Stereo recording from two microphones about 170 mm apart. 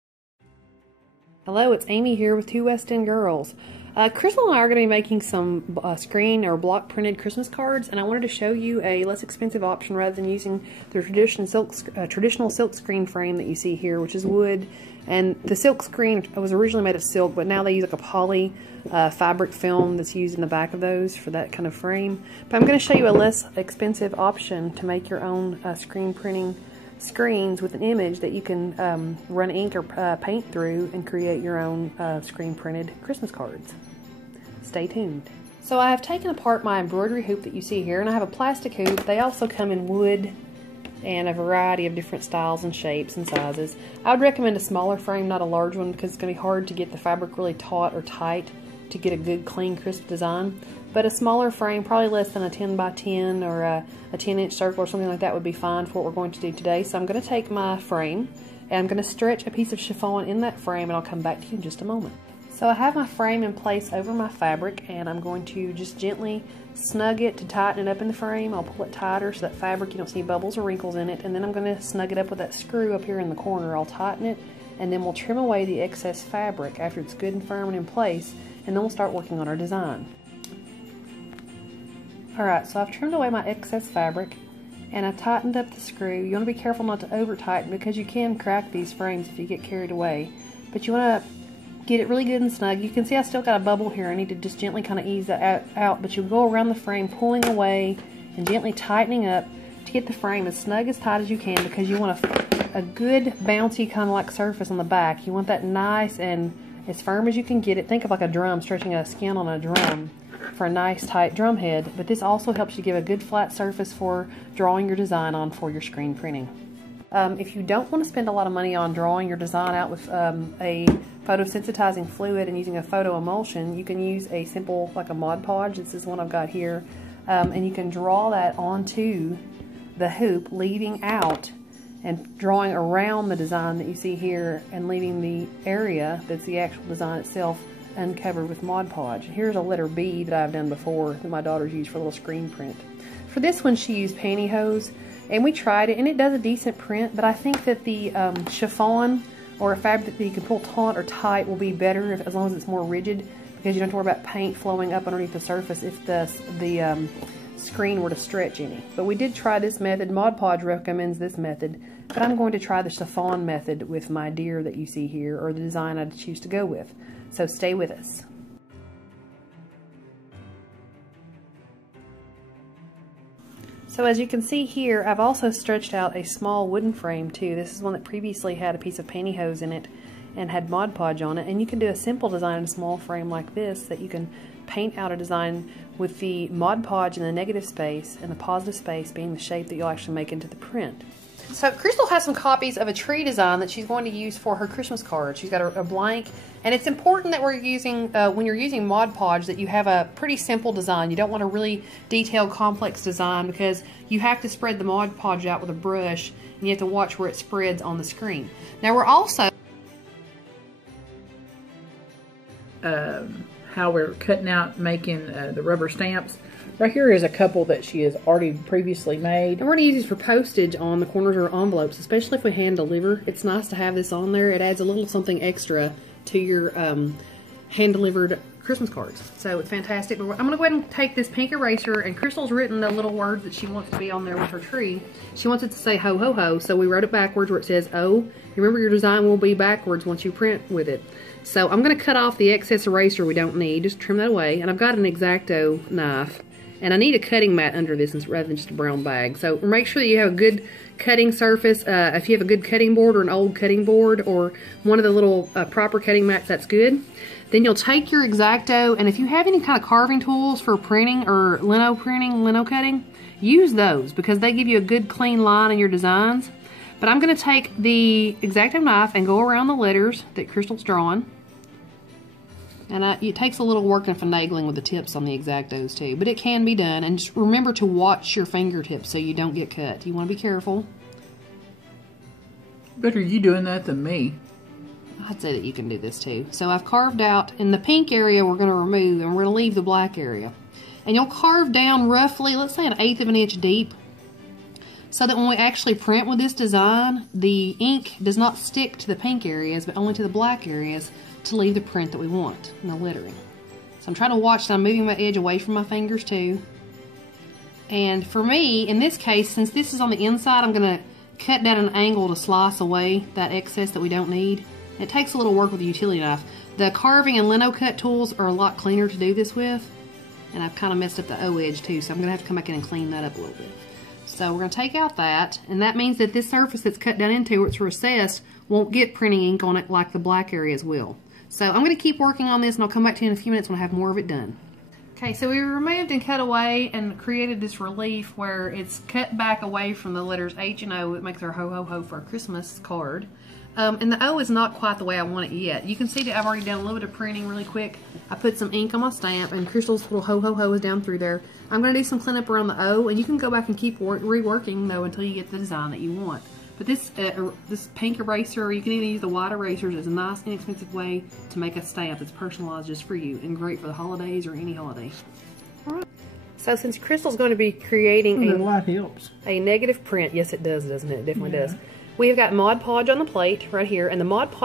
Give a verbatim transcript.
Hello, it's Amy here with Two West End Girls. Uh, Crystal and I are going to be making some uh, screen or block printed Christmas cards, and I wanted to show you a less expensive option rather than using the traditional silk, uh, traditional silk screen frame that you see here, which is wood. And the silk screen was originally made of silk, but now they use like a poly uh, fabric film that's used in the back of those for that kind of frame. But I'm going to show you a less expensive option to make your own uh, screen printing screens with an image that you can um, run ink or uh, paint through and create your own uh, screen printed Christmas cards. Stay tuned. So I have taken apart my embroidery hoop that you see here, and I have a plastic hoop. They also come in wood and a variety of different styles and shapes and sizes. I would recommend a smaller frame, not a large one, because it's going to be hard to get the fabric really taut or tight to get a good, clean, crisp design. But a smaller frame, probably less than a ten by ten or a, a ten inch circle or something like that would be fine for what we're going to do today. So I'm going to take my frame and I'm going to stretch a piece of chiffon in that frame, and I'll come back to you in just a moment. So I have my frame in place over my fabric, and I'm going to just gently snug it to tighten it up in the frame. I'll pull it tighter so that fabric, you don't see bubbles or wrinkles in it, and then I'm going to snug it up with that screw up here in the corner. I'll tighten it, and then we'll trim away the excess fabric after it's good and firm and in place, and then we'll start working on our design. Alright, so I've trimmed away my excess fabric, and I've tightened up the screw. You want to be careful not to over tighten, because you can crack these frames if you get carried away. But you want to get it really good and snug. You can see I still got a bubble here. I need to just gently kind of ease that out, but you'll go around the frame pulling away and gently tightening up to get the frame as snug as tight as you can, because you want a, a good bouncy kind of like surface on the back. You want that nice and as firm as you can get it. Think of like a drum, stretching a skin on a drum for a nice tight drum head, but this also helps you give a good flat surface for drawing your design on for your screen printing. Um, if you don't want to spend a lot of money on drawing your design out with um, a photosensitizing fluid and using a photo emulsion, you can use a simple, like a Mod Podge. This is one I've got here, um, and you can draw that onto the hoop, leading out and drawing around the design that you see here, and leaving the area that's the actual design itself uncovered with Mod Podge. Here's a letter B that I've done before that my daughter's used for a little screen print. For this one, she used pantyhose, and we tried it, and it does a decent print, but I think that the um, chiffon or a fabric that you can pull taut or tight will be better if, as long as it's more rigid, because you don't have to worry about paint flowing up underneath the surface if the, the um, screen were to stretch any. But we did try this method. Mod Podge recommends this method, but I'm going to try the chiffon method with my deer that you see here, or the design I choose to go with. So stay with us. So as you can see here, I've also stretched out a small wooden frame too. This is one that previously had a piece of pantyhose in it and had Mod Podge on it. And you can do a simple design in a small frame like this, that you can paint out a design with the Mod Podge in the negative space and the positive space being the shape that you'll actually make into the print. So Crystal has some copies of a tree design that she's going to use for her Christmas card. She's got a, a blank, and it's important that we're using, uh, when you're using Mod Podge, that you have a pretty simple design. You don't want a really detailed, complex design because you have to spread the Mod Podge out with a brush, and you have to watch where it spreads on the screen. Now we're also um, how we're cutting out, making uh, the rubber stamps. Right here is a couple that she has already previously made. And we're going to use these for postage on the corners of our envelopes, especially if we hand deliver. It's nice to have this on there. It adds a little something extra to your um, hand-delivered Christmas cards. So it's fantastic. But I'm going to go ahead and take this pink eraser, and Crystal's written the little words that she wants to be on there with her tree. She wants it to say ho ho ho, so we wrote it backwards where it says O. Remember, your design will be backwards once you print with it. So I'm going to cut off the excess eraser we don't need. Just trim that away. And I've got an X-Acto knife. And I need a cutting mat under this rather than just a brown bag. So make sure that you have a good cutting surface. Uh, if you have a good cutting board or an old cutting board or one of the little uh, proper cutting mats, that's good. Then you'll take your X-Acto, and if you have any kind of carving tools for printing or lino printing, lino cutting, use those because they give you a good clean line in your designs. But I'm going to take the X-Acto knife and go around the letters that Crystal's drawn. And I, it takes a little work and finagling with the tips on the X-Actos too. But it can be done. And just remember to watch your fingertips so you don't get cut. You want to be careful. Better you doing that than me. I'd say that you can do this too. So I've carved out, in the pink area we're going to remove, and we're going to leave the black area. And you'll carve down roughly, let's say an eighth of an inch deep, so that when we actually print with this design, the ink does not stick to the pink areas, but only to the black areas, to leave the print that we want in the lettering. So I'm trying to watch that I'm moving my edge away from my fingers too. And for me, in this case, since this is on the inside, I'm going to cut down an angle to slice away that excess that we don't need. It takes a little work with a utility knife. The carving and lino cut tools are a lot cleaner to do this with. And I've kind of messed up the O edge too, so I'm going to have to come back in and clean that up a little bit. So we're going to take out that, and that means that this surface that's cut down into where it's recessed won't get printing ink on it like the black areas will. So I'm going to keep working on this, and I'll come back to you in a few minutes when I have more of it done. Okay, so we removed and cut away and created this relief where it's cut back away from the letters H and O. It makes our ho ho ho for a Christmas card. Um, and the O is not quite the way I want it yet. You can see that I've already done a little bit of printing really quick. I put some ink on my stamp, and Crystal's little ho ho ho is down through there. I'm going to do some cleanup around the O, and you can go back and keep reworking though until you get the design that you want. But this uh, this pink eraser, or you can even use the white erasers, is a nice, inexpensive way to make a stamp that's personalized just for you and great for the holidays or any holiday. All right. So since Crystal's going to be creating a, white helps. a negative print, yes it does, doesn't it? It definitely yeah. does. We've got Mod Podge on the plate right here, and the Mod Podge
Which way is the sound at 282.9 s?
15° left (ahead or behind).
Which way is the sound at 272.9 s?
35° left (ahead or behind).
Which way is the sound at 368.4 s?
25° left (ahead or behind).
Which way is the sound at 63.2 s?
25° right (ahead or behind).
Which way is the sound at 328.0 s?
50° left (ahead or behind).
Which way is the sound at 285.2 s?
35° left (ahead or behind).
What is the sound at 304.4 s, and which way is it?
A woman's voice, 35° left (ahead or behind).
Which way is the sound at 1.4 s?
25° right (ahead or behind).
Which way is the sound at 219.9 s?
25° left (ahead or behind).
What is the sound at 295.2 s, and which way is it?
Speech, 40° left (ahead or behind).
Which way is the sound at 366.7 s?
20° right (ahead or behind).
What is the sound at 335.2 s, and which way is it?
A woman's voice, 15° left (ahead or behind).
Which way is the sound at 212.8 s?
10° left (ahead or behind).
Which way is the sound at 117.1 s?
10° right (ahead or behind).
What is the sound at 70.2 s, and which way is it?
A woman's voice, centre (ahead or behind).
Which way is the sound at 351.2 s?
20° left (ahead or behind).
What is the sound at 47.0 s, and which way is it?
A woman's voice, 10° right (ahead or behind).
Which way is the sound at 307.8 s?
40° left (ahead or behind).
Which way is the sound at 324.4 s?
35° left (ahead or behind).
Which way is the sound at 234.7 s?
15° left (ahead or behind).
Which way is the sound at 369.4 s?
20° right (ahead or behind).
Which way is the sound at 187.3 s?
Centre (ahead or behind).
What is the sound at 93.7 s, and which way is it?
A woman's voice, 5° left (ahead or behind).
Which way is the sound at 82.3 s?
Centre (ahead or behind).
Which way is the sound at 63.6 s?
5° right (ahead or behind).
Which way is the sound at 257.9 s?
30° left (ahead or behind).